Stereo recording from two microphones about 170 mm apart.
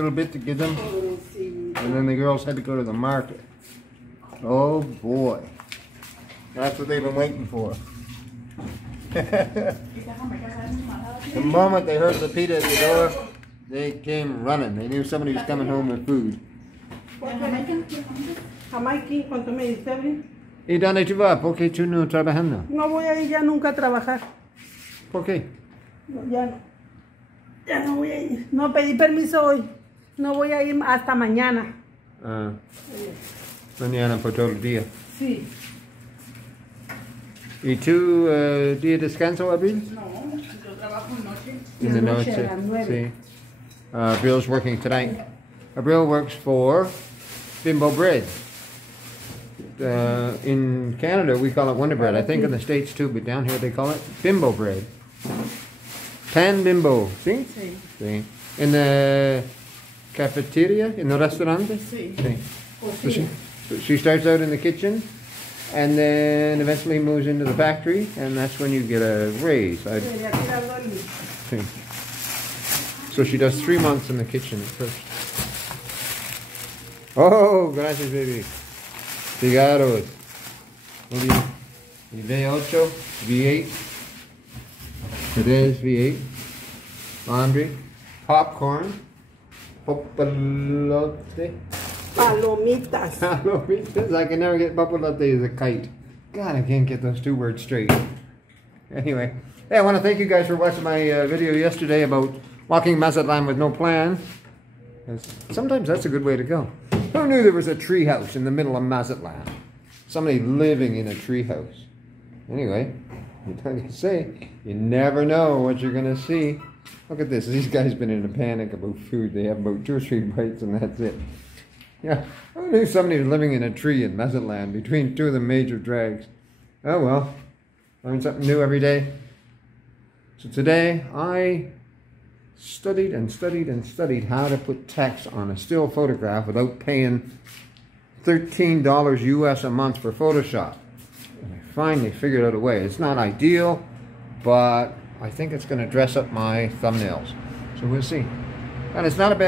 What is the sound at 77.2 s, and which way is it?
Speech, 15° right (ahead or behind).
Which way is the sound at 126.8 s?
15° right (ahead or behind).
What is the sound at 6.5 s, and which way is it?
Speech, 10° left (ahead or behind).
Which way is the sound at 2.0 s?
5° left (ahead or behind).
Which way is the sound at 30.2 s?
10° right (ahead or behind).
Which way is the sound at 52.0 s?
Centre (ahead or behind).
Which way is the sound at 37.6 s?
5° right (ahead or behind).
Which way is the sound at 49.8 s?
Centre (ahead or behind).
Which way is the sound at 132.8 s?
Centre (ahead or behind).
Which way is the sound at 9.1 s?
10° left (ahead or behind).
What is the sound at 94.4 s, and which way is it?
Speech, 10° left (ahead or behind).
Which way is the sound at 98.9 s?
Centre (ahead or behind).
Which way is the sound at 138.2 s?
15° right (ahead or behind).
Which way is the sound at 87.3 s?
10° right (ahead or behind).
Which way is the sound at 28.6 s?
15° right (ahead or behind).